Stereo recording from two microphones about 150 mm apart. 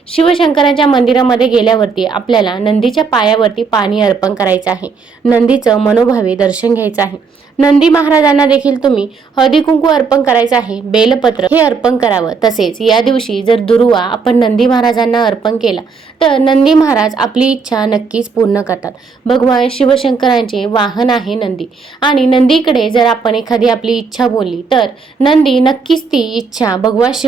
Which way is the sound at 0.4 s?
30° left (ahead or behind).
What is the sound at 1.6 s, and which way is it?
Speech, 30° left (ahead or behind).